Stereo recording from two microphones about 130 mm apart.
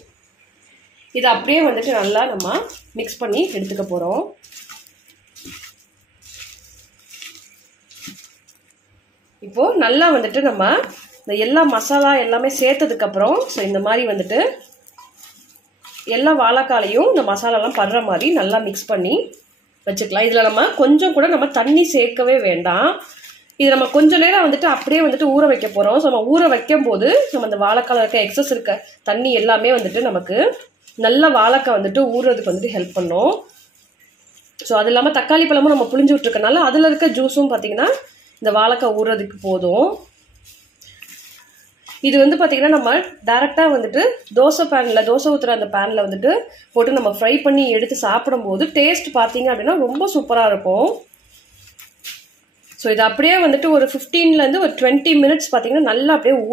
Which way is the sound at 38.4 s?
25° right (ahead or behind).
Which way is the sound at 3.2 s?
25° right (ahead or behind).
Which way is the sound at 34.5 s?
25° right (ahead or behind).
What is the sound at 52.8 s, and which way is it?
A woman's voice, 30° right (ahead or behind).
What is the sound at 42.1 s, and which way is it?
A woman's voice, 25° right (ahead or behind).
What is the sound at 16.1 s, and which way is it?
Speech, 30° right (ahead or behind).